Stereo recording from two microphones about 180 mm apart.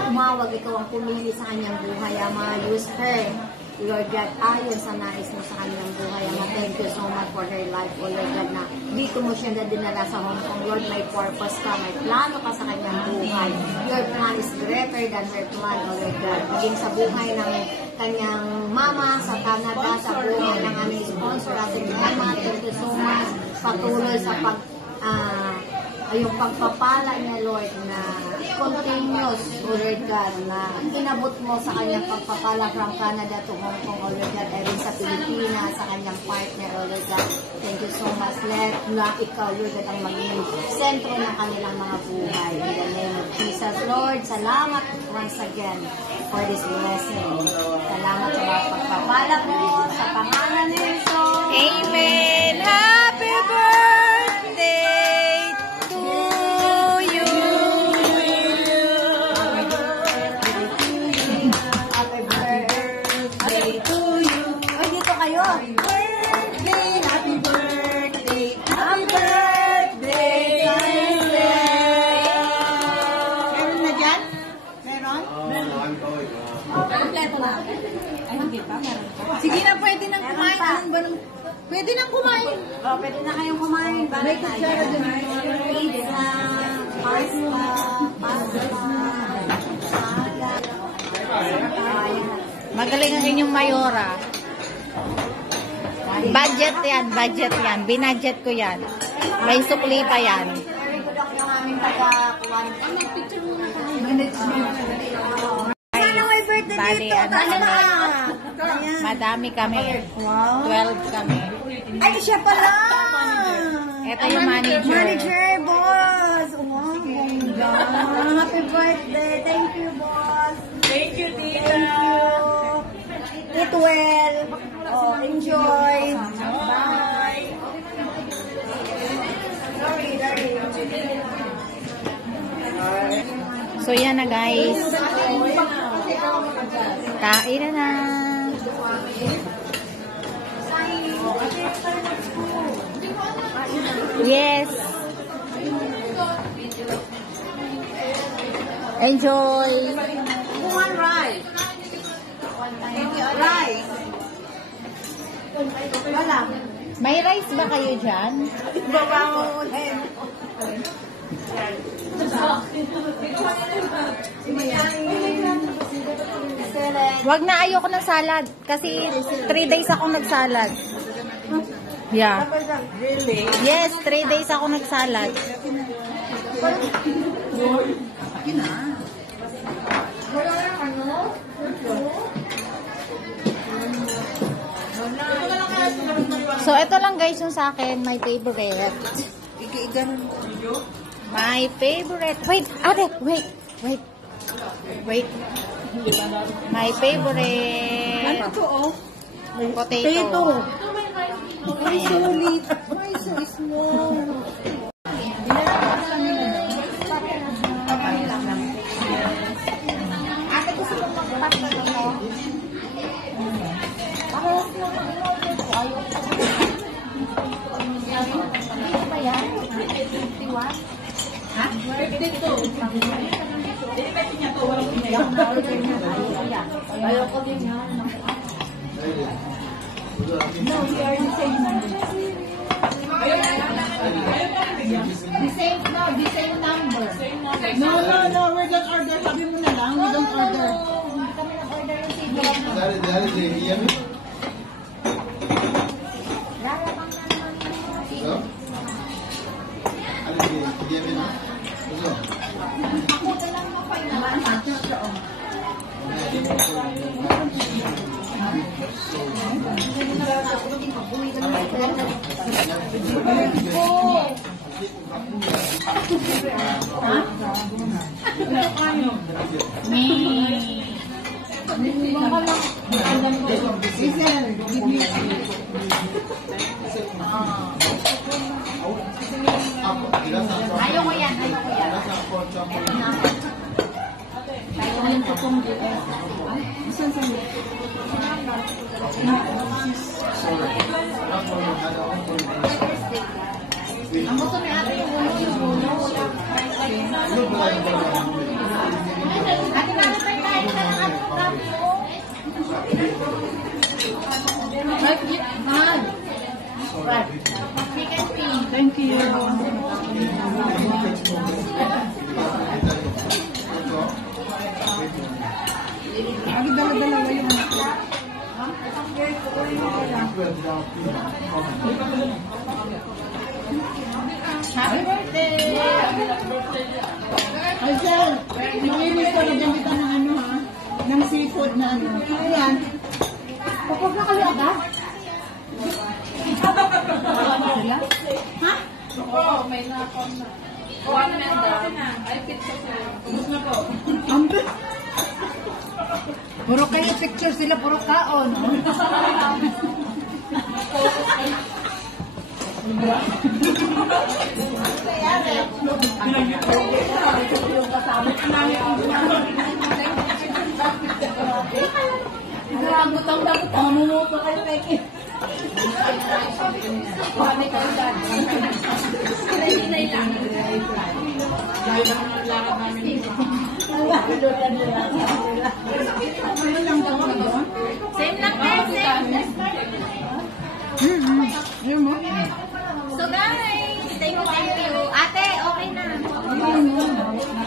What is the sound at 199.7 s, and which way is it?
A woman's voice, centre (ahead or behind).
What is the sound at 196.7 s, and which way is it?
A woman's voice, centre (ahead or behind).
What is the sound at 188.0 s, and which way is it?
Speech, 20° left (ahead or behind).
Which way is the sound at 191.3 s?
Centre (ahead or behind).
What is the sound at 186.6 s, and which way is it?
A woman's voice, 5° left (ahead or behind).